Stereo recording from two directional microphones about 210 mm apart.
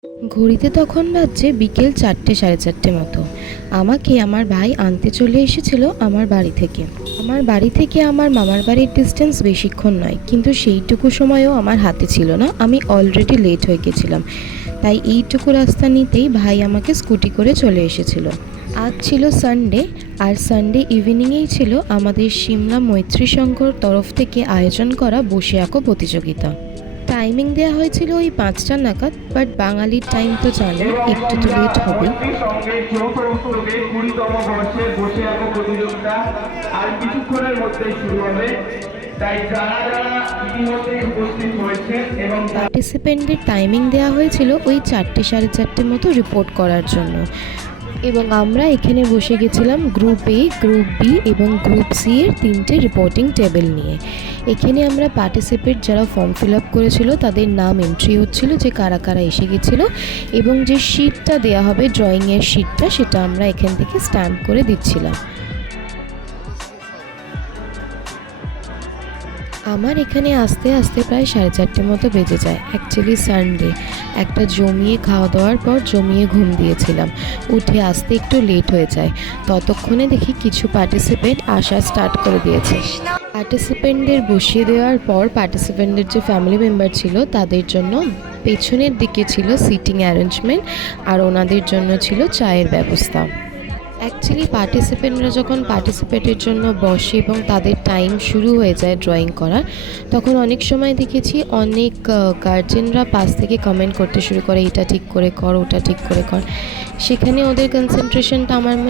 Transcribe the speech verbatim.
ঘড়িতে তখন বাজছে বিকেল চারটে সাড়ে চারটে মতো। আমাকে আমার ভাই আনতে চলে এসেছিল আমার বাড়ি থেকে। আমার বাড়ি থেকে আমার মামার বাড়ির ডিস্টেন্স বেশিক্ষণ নয়, কিন্তু সেইটুকু সময়ও আমার হাতে ছিল না, আমি অলরেডি লেট হয়ে গেছিলাম। তাই এইটুকু রাস্তা নিতেই ভাই আমাকে স্কুটি করে চলে এসেছিল। আজ ছিল সানডে, আর সানডে ইভিনিংয়েই ছিল আমাদের সিমলা মৈত্রী সংঘর তরফ থেকে আয়োজন করা বসে আঁকো প্রতিযোগিতা। টাইমিং দেওয়া হয়েছিল ওই পাঁচটা নাগাদ, বাট বাঙালির টাইম তো জানেন একটু তো লেট হবে। আর কিছুক্ষণের মধ্যেই শুরু হবে, তাই যারা যারা ইতিমধ্যে উপস্থিত হয়েছেন এবং পার্টিসিপেন্টদের টাইমিং দেওয়া হয়েছিল ওই চারটে সাড়ে চারটে মতো রিপোর্ট করার জন্য। এবং আমরা এখানে বসে গেছিলাম গ্রুপ এ, গ্রুপ বি এবং গ্রুপ সি এর তিনটে রিপোর্টিং টেবিল নিয়ে। এখানে আমরা পার্টিসিপেট যারা ফর্ম ফিল আপ করেছিল তাদের নাম এন্ট্রি হচ্ছিল, যে কারা কারা এসে গেছিলো, এবং যে শিটটা দেওয়া হবে ড্রয়িংয়ের শিটটা, সেটা আমরা এখান থেকে স্ট্যাম্প করে দিচ্ছিলাম। আমার এখানে আস্তে আস্তে প্রায় সাড়ে চারটে মতো বেজে যায়। অ্যাকচুয়ালি সানডে একটা জমিয়ে খাওয়া দাওয়ার পর জমিয়ে ঘুম দিয়েছিলাম, উঠে আসতে একটু লেট হয়ে যায়। ততক্ষণে দেখি কিছু পার্টিসিপেন্ট আসা স্টার্ট করে দিয়েছে। পার্টিসিপেন্টদের বসিয়ে দেওয়ার পর পার্টিসিপেন্টদের যে ফ্যামিলি মেম্বার ছিল তাদের জন্য পেছনের দিকে ছিল সিটিং অ্যারেঞ্জমেন্ট, আর ওনাদের জন্য ছিল চায়ের ব্যবস্থা। অ্যাকচুয়ালি পার্টিসিপেন্টরা যখন পার্টিসিপেটের জন্য বসে এবং তাদের টাইম শুরু হয়ে যায় ড্রয়িং করার, তখন অনেক সময় দেখেছি অনেক গার্জেনরা পাশ থেকে কমেন্ট করতে শুরু করে, এটা ঠিক করে কর, ওটা ঠিক করে কর। সেখানে ওদের কনসেন্ট্রেশনটা আমার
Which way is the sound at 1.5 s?
50° right (ahead or behind).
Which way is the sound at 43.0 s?
50° right (ahead or behind).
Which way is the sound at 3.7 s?
45° right (ahead or behind).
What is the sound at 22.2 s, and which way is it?
Speech, 50° right (ahead or behind).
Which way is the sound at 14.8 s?
45° right (ahead or behind).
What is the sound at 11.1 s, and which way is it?
A woman's voice, 50° right (ahead or behind).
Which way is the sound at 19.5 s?
50° right (ahead or behind).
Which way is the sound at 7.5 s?
50° right (ahead or behind).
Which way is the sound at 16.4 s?
50° right (ahead or behind).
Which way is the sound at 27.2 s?
50° right (ahead or behind).